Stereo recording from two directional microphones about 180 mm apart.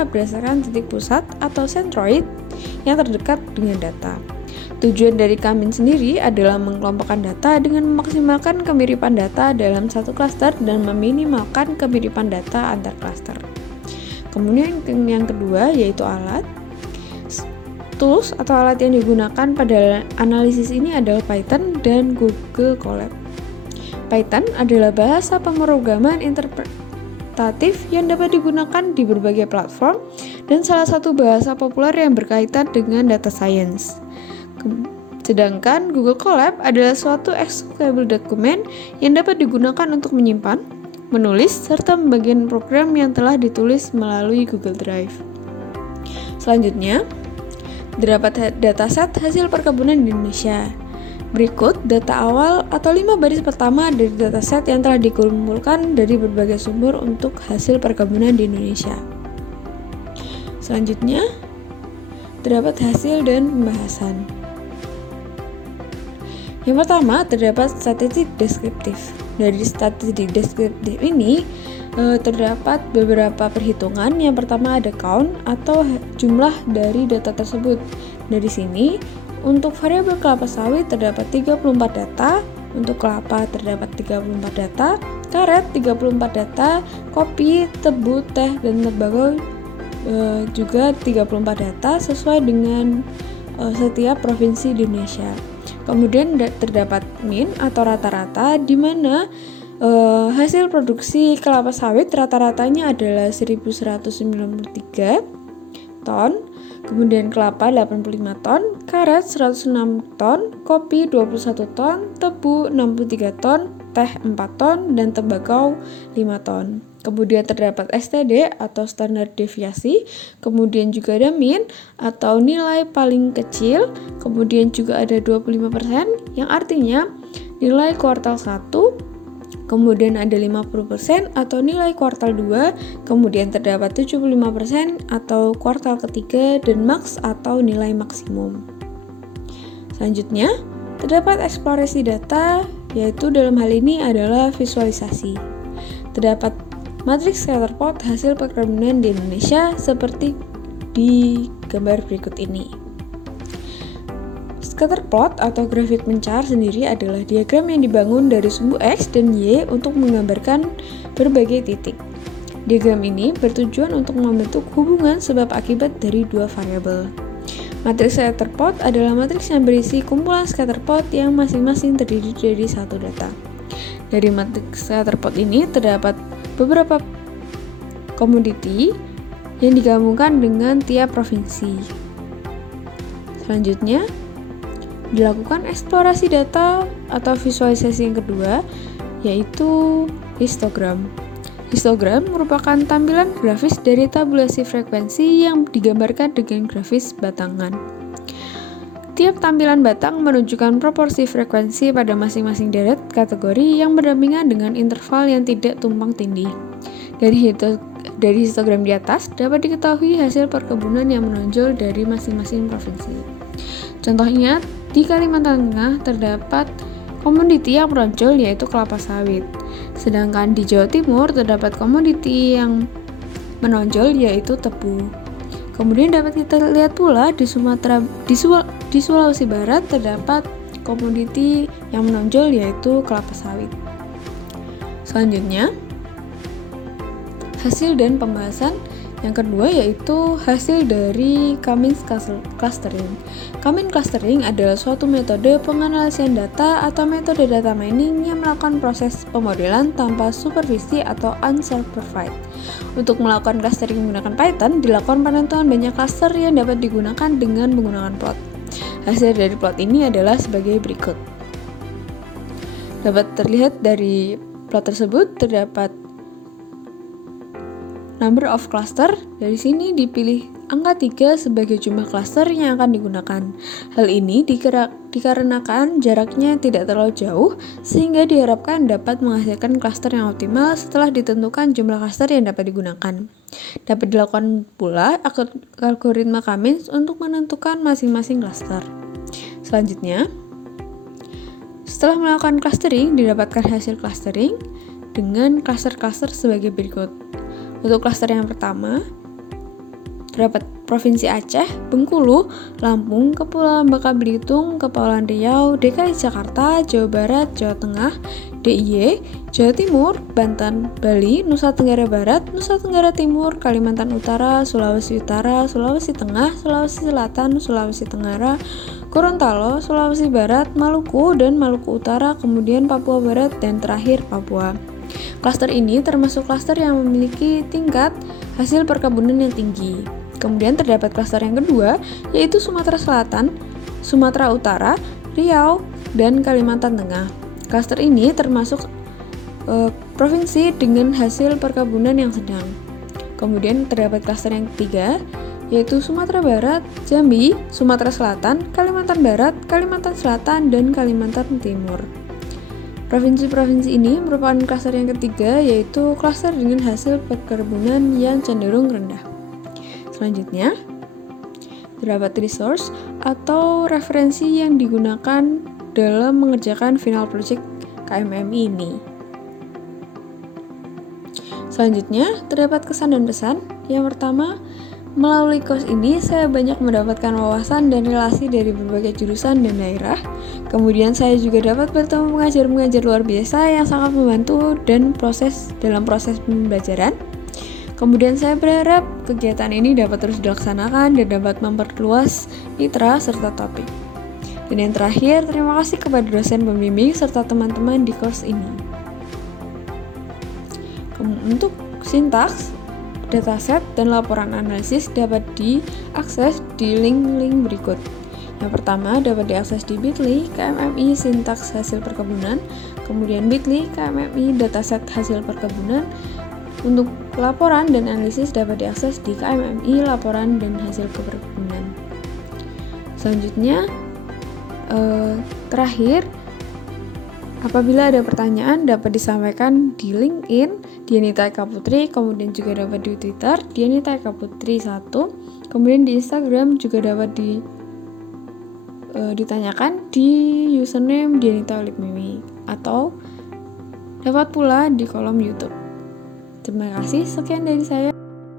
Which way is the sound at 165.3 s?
40° left (ahead or behind).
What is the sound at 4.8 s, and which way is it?
A woman's voice, 45° left (ahead or behind).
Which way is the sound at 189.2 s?
40° left (ahead or behind).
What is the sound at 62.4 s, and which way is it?
A woman's voice, 40° left (ahead or behind).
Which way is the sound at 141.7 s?
35° left (ahead or behind).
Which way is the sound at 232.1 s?
40° left (ahead or behind).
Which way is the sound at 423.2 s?
40° left (ahead or behind).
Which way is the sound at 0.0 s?
45° left (ahead or behind).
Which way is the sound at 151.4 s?
35° left (ahead or behind).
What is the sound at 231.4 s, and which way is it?
Music, 45° left (ahead or behind).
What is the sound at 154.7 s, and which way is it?
A woman's voice, 35° left (ahead or behind).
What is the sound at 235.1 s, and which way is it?
A woman's voice, 50° left (ahead or behind).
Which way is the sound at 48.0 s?
45° left (ahead or behind).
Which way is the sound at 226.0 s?
65° left (ahead or behind).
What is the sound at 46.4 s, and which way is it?
A woman's voice, 40° left (ahead or behind).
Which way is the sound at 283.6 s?
50° left (ahead or behind).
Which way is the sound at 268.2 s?
45° left (ahead or behind).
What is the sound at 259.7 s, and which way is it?
A woman's voice, 50° left (ahead or behind).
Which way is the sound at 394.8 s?
45° left (ahead or behind).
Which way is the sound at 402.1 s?
45° left (ahead or behind).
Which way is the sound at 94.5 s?
35° left (ahead or behind).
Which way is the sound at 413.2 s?
35° left (ahead or behind).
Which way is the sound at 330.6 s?
40° left (ahead or behind).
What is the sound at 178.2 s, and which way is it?
A woman's voice, 50° left (ahead or behind).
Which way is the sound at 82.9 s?
45° left (ahead or behind).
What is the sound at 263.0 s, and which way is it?
A woman's voice, 50° left (ahead or behind).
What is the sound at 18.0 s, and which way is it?
A woman's voice, 45° left (ahead or behind).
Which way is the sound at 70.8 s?
45° left (ahead or behind).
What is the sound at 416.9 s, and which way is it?
A woman's voice, 35° left (ahead or behind).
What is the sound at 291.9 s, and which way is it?
A woman's voice, 45° left (ahead or behind).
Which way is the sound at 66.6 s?
40° left (ahead or behind).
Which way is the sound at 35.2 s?
50° left (ahead or behind).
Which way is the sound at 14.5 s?
45° left (ahead or behind).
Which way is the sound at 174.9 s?
55° left (ahead or behind).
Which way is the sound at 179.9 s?
45° left (ahead or behind).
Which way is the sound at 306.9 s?
45° left (ahead or behind).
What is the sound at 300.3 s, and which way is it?
A woman's voice, 50° left (ahead or behind).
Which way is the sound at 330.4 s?
45° left (ahead or behind).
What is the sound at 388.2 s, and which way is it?
Speech, 45° left (ahead or behind).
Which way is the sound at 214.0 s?
55° left (ahead or behind).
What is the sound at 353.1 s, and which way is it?
A woman's voice, 45° left (ahead or behind).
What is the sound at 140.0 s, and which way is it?
Speech, 35° left (ahead or behind).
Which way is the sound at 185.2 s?
40° left (ahead or behind).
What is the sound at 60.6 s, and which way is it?
A woman's voice, 35° left (ahead or behind).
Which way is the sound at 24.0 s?
40° left (ahead or behind).